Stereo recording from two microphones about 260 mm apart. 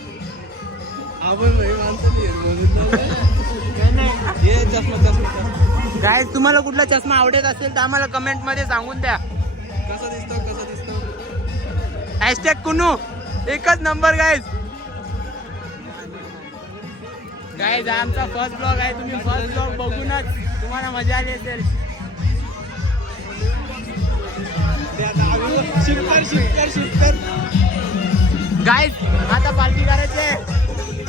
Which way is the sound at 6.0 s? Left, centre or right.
Centre.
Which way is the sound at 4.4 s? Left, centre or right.
Right.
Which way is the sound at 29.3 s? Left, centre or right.
Centre.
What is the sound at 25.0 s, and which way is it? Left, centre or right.
Speech, right.